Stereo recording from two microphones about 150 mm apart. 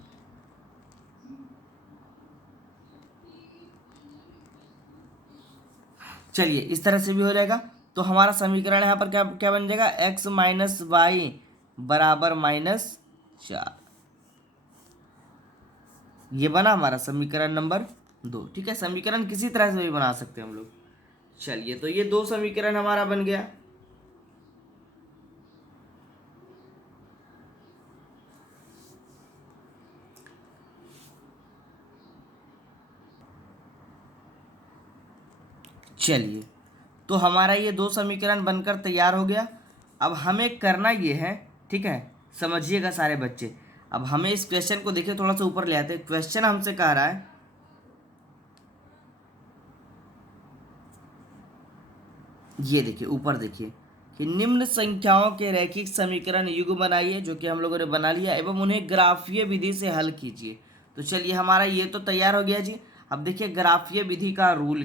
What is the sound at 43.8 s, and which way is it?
Speech, 25° right (ahead or behind).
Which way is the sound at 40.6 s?
15° right (ahead or behind).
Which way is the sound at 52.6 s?
25° right (ahead or behind).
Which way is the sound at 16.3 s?
25° right (ahead or behind).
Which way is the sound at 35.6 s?
40° right (ahead or behind).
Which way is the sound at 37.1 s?
30° right (ahead or behind).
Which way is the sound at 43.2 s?
10° right (ahead or behind).